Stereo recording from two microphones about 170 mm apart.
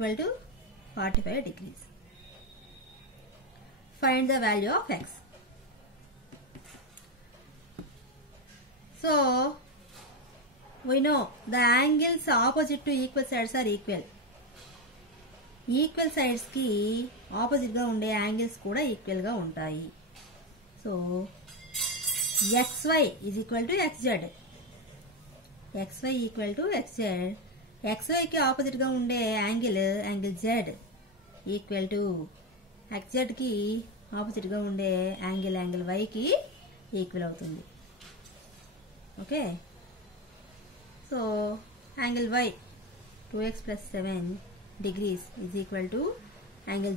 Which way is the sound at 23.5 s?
70° left (ahead or behind).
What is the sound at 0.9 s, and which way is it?
A woman's voice, 75° left (ahead or behind).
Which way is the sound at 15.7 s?
70° left (ahead or behind).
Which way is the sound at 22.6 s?
70° left (ahead or behind).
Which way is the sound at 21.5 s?
Centre (ahead or behind).